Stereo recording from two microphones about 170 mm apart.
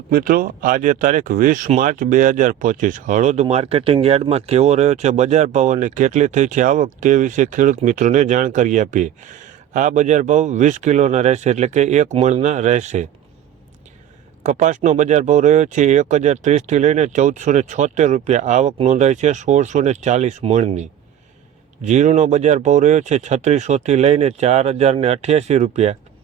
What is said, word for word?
મિત્રો આજે તારીખ વીસ માર્ચ બે હજાર પચીસ હળોદ માર્કેટિંગ યાર્ડમાં કેવો રહ્યો છે બજાર ભાવ અને કેટલી થઈ છે આવક તે વિશે ખેડૂત મિત્રોને જાણકારી આપીએ। આ બજાર ભાવ વીસ કિલોના રહેશે એટલે કે એક મણના રહેશે। કપાસનો બજાર ભાવ રહ્યો છે એક હજાર ત્રીસથી લઈને ચૌદસો ને છોતેર રૂપિયા આવક નોંધાઈ છે સોળસો ને ચાલીસ મણની। જીરુનો બજાર ભાવ રહ્યો છે છત્રીસોથી લઈને ચાર હજાર ને અઠ્યાસી રૂપિયા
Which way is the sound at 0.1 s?
55° right (ahead or behind).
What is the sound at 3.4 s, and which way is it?
Speech, 35° right (ahead or behind).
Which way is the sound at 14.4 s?
45° right (ahead or behind).